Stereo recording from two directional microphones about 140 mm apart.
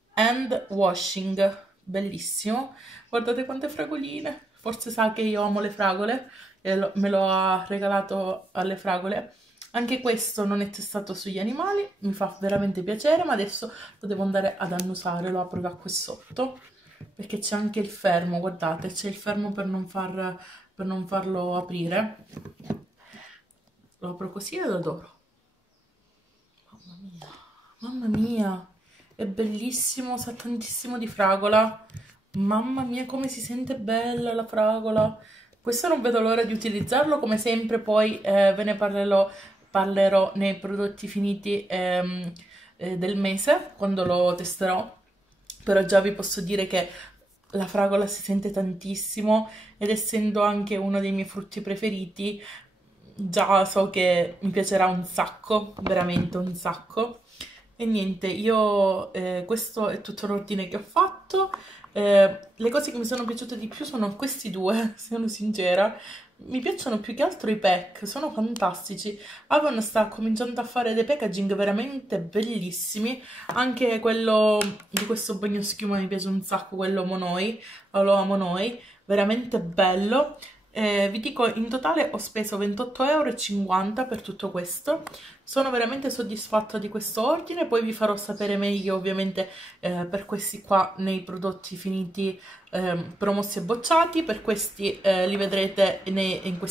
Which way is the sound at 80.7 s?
Centre (ahead or behind).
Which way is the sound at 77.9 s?
5° right (ahead or behind).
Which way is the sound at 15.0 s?
35° right (ahead or behind).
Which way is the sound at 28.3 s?
Centre (ahead or behind).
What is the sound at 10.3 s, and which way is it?
Speech, 5° right (ahead or behind).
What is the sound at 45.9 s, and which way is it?
Speech, centre (ahead or behind).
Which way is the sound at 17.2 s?
40° right (ahead or behind).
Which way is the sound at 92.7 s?
10° right (ahead or behind).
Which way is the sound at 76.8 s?
5° right (ahead or behind).